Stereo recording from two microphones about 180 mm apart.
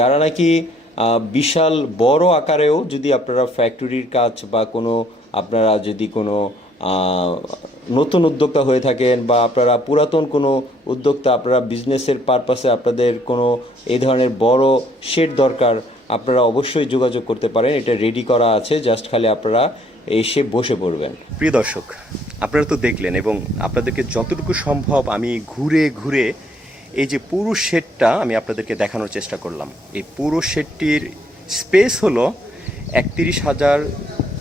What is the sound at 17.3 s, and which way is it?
Speech, 30° left (ahead or behind).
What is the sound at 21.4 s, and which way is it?
Speech, 5° right (ahead or behind).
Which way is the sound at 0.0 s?
35° left (ahead or behind).